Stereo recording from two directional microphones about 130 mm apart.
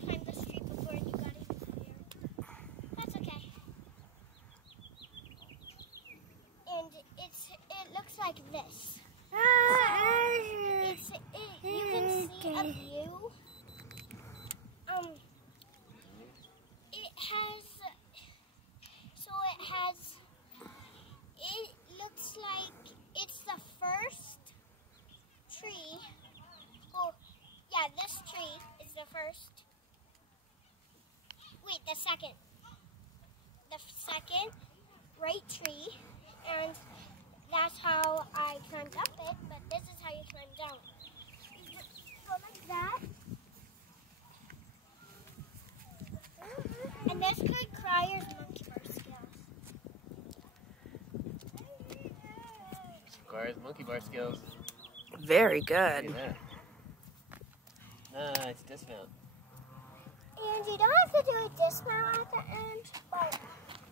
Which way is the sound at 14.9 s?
40° left (ahead or behind).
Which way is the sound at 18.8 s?
40° left (ahead or behind).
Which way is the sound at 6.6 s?
30° left (ahead or behind).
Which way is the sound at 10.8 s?
40° left (ahead or behind).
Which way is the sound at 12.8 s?
45° left (ahead or behind).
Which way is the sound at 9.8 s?
80° right.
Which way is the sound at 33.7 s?
40° left (ahead or behind).